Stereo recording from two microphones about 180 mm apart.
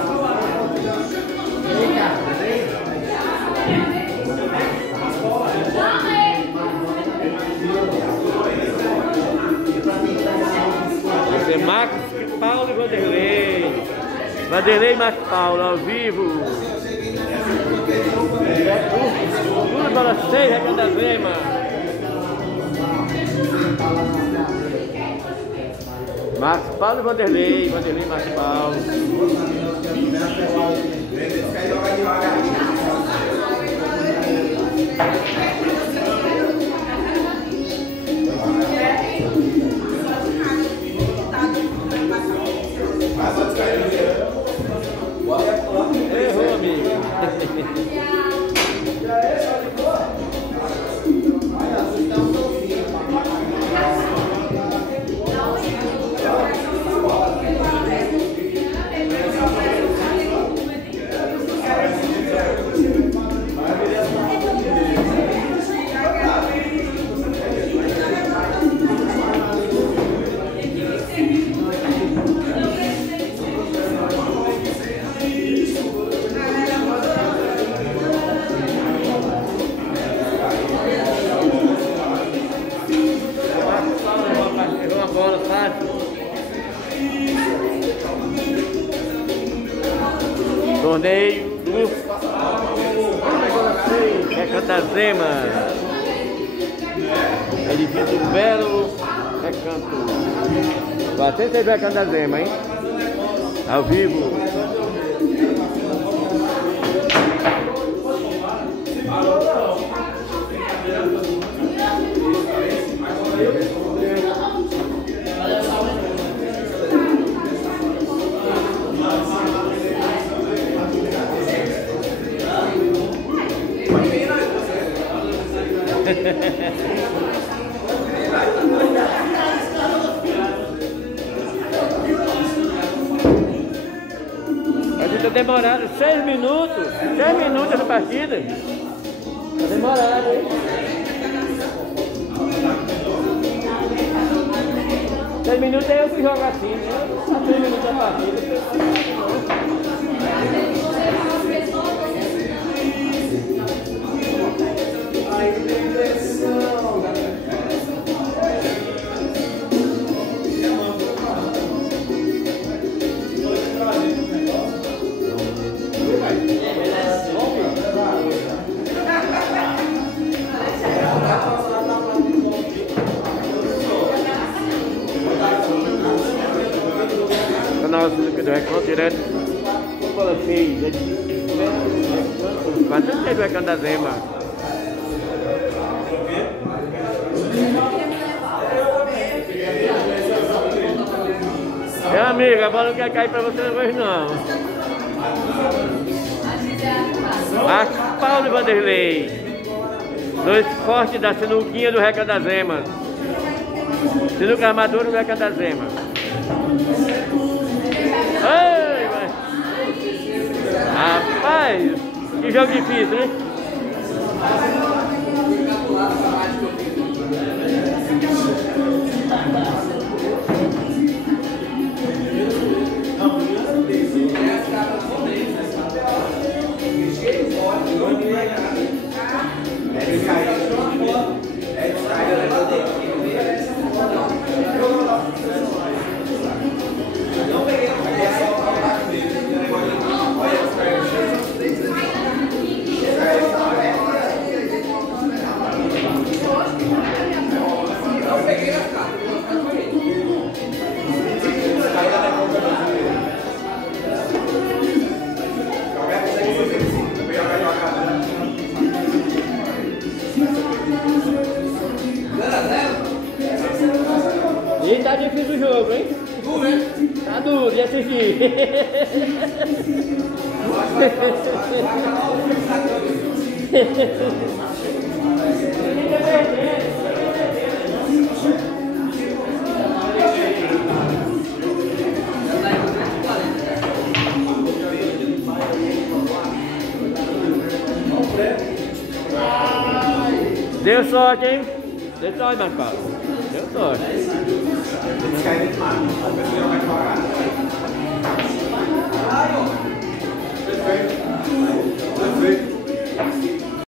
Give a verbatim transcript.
Esse é Marcos Paulo e Vanderlei. Vanderlei e Marcos Paulo ao vivo. Tudo para vocês, Recada Zema. Marcos Paulo e Vanderlei. Vanderlei e Marcos Paulo. Errou, amigo. Torneio do Recada Zema. Edifício Belo Recanto. quatrocentos e Recada Zema, hein? Ao vivo. A gente tá demorado seis minutos, seis minutos essa partida. Tá demorado, hein? Seis minutos é eu que jogo assim, né? Seis minutos da partida. Nós kedua kontinent bersih jadi bantu kedua kanda zema. Ya amiga, vamos que cair para você hoje não. Aqui Paulo e Vanderlei, dois fortes da sinuquinha do Reca das Emas. Sinuca armadura do Reca das Emas. Ai, mas... Rapaz, que jogo difícil, hein? E tá difícil o jogo, hein? Tá duro de assistir. Deu sorte, hein? Deu sorte, Marcos Paulo. Deu sorte. Eles caem de mar, a pessoa vai pagar. Perfeito. Perfeito.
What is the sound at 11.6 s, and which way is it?
Music, 30° left (ahead or behind).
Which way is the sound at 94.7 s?
5° left (ahead or behind).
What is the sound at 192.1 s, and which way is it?
Speech, 5° right (ahead or behind).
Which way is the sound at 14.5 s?
15° left (ahead or behind).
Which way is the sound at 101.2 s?
20° right (ahead or behind).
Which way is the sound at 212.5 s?
Centre (ahead or behind).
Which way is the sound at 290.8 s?
15° left (ahead or behind).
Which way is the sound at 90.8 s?
5° left (ahead or behind).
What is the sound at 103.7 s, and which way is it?
A man's voice, 20° left (ahead or behind).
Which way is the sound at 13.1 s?
45° left (ahead or behind).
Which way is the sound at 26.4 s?
20° left (ahead or behind).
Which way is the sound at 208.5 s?
Centre (ahead or behind).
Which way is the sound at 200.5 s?
5° left (ahead or behind).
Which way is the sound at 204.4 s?
Centre (ahead or behind).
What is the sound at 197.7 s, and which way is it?
Speech, centre (ahead or behind).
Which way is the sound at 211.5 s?
5° right (ahead or behind).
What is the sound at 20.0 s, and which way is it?
Speech, 25° left (ahead or behind).